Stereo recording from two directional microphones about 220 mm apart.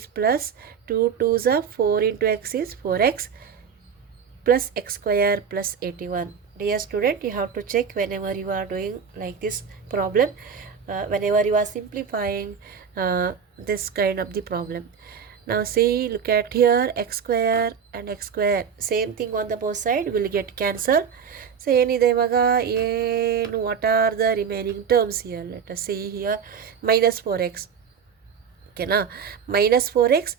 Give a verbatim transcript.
plus two twos are four into x is four x plus x square plus eighty-one. Dear student, you have to check whenever you are doing like this problem, uh, whenever you are simplifying uh, this kind of the problem. Now see, look at here, x square and x square, same thing on the both side will get cancelled. So and what are the remaining terms here? Let us see here, minus four x. Okay, na? Minus four x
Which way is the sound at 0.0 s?
45° right (ahead or behind).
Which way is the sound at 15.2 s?
45° right (ahead or behind).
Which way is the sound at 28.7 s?
45° right (ahead or behind).